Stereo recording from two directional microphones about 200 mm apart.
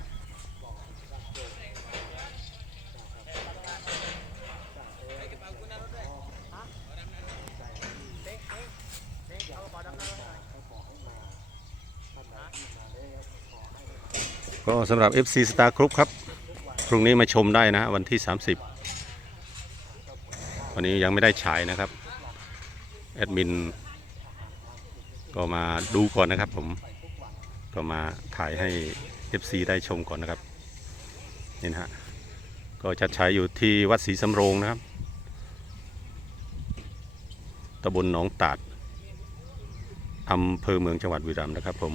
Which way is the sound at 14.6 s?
20° right (ahead or behind).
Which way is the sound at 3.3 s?
30° right (ahead or behind).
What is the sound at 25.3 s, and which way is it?
Speech, 5° right (ahead or behind).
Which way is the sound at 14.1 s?
40° right (ahead or behind).